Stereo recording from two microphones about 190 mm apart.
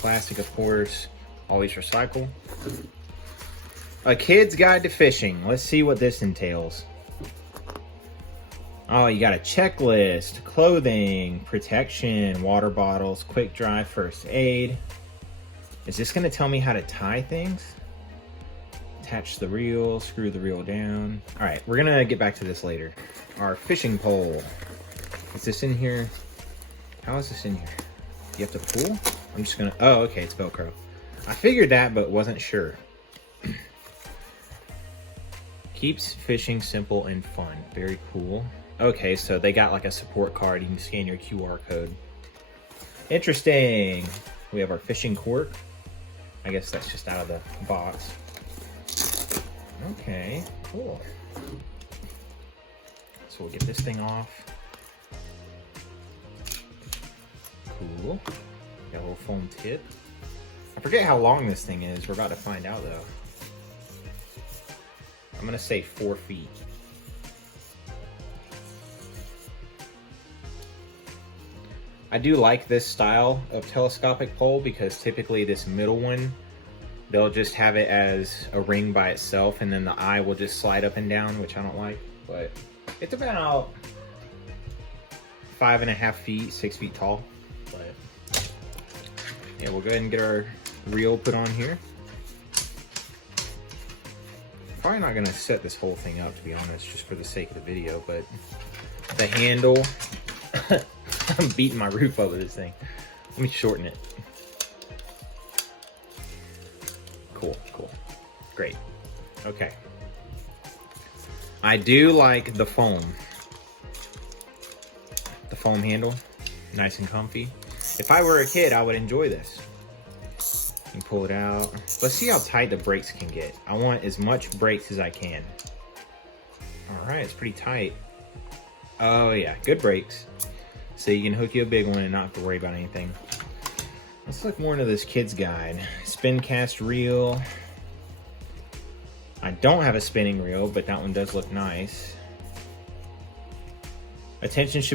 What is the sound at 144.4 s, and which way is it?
Speech, 50° left (ahead or behind).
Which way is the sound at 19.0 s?
50° left (ahead or behind).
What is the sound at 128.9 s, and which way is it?
Speech, 55° left (ahead or behind).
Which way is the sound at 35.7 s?
55° left (ahead or behind).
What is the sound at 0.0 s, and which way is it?
Speech, 55° left (ahead or behind).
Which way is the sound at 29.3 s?
55° left (ahead or behind).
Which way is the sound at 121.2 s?
55° left (ahead or behind).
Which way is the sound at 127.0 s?
55° left (ahead or behind).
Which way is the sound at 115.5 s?
55° left (ahead or behind).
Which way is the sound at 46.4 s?
55° left (ahead or behind).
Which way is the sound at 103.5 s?
60° left (ahead or behind).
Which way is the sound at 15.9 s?
50° left (ahead or behind).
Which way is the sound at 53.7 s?
55° left (ahead or behind).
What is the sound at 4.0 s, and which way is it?
Speech, 55° left (ahead or behind).